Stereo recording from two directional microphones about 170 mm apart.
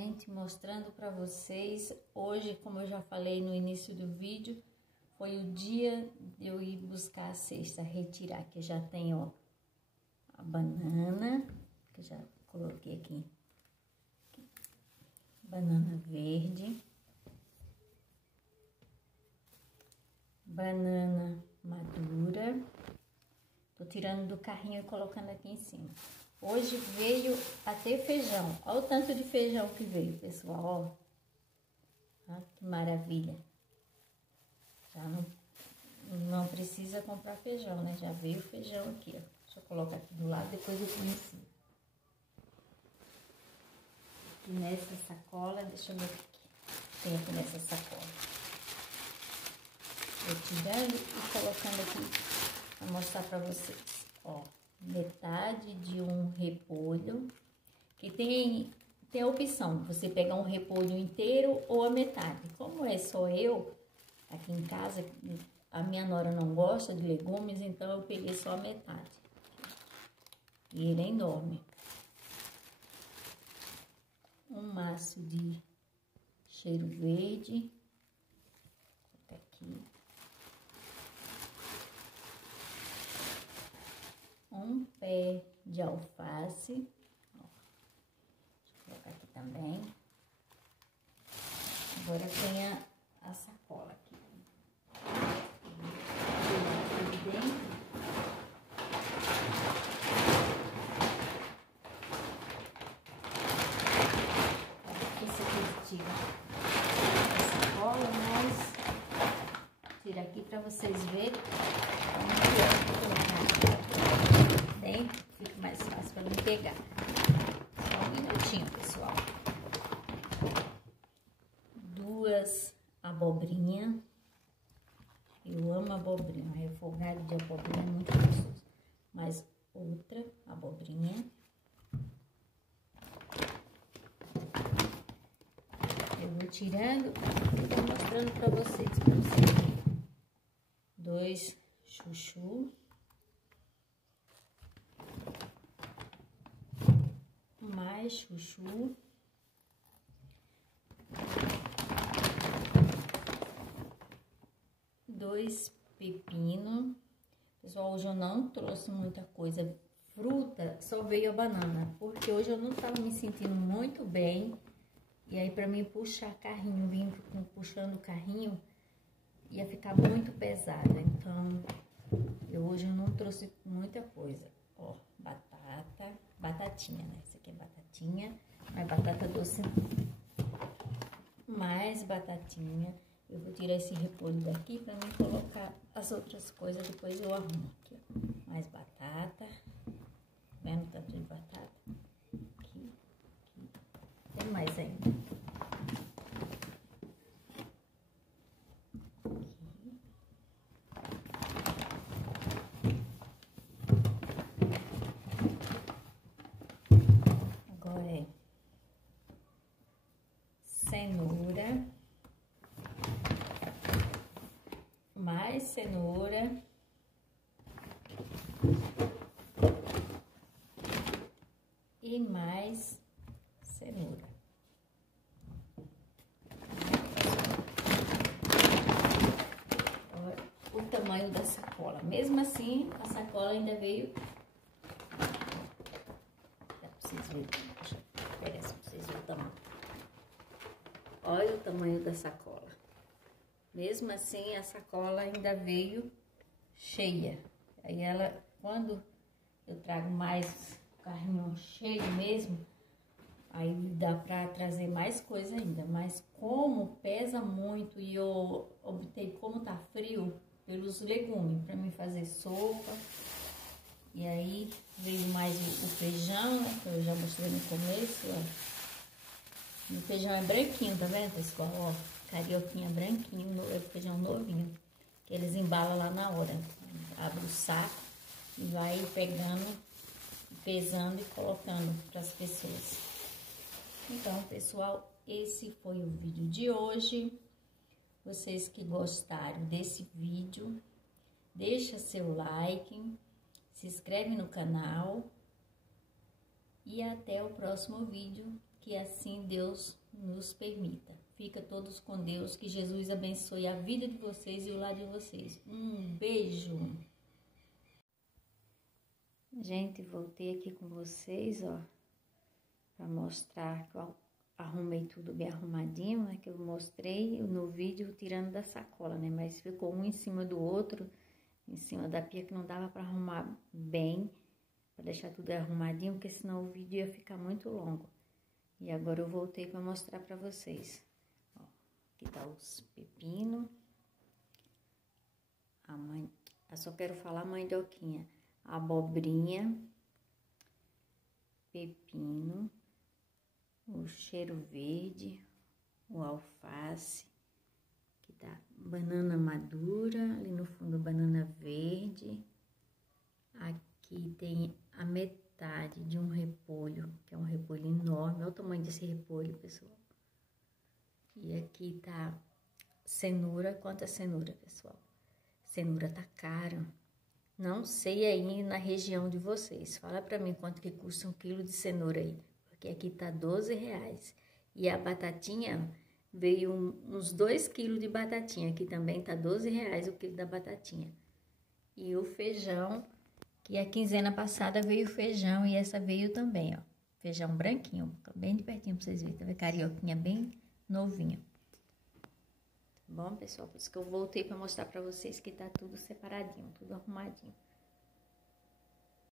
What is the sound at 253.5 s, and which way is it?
A woman's voice, 35° left (ahead or behind).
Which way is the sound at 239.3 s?
40° left (ahead or behind).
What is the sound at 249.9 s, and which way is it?
A woman's voice, 30° left (ahead or behind).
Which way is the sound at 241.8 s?
55° left (ahead or behind).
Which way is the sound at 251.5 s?
25° left (ahead or behind).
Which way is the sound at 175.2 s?
35° left (ahead or behind).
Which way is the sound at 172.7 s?
55° left (ahead or behind).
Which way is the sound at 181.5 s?
40° left (ahead or behind).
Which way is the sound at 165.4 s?
55° left (ahead or behind).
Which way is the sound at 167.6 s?
55° left (ahead or behind).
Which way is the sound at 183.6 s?
30° left (ahead or behind).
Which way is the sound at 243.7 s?
50° left (ahead or behind).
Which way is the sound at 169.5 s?
50° left (ahead or behind).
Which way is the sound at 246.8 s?
50° left (ahead or behind).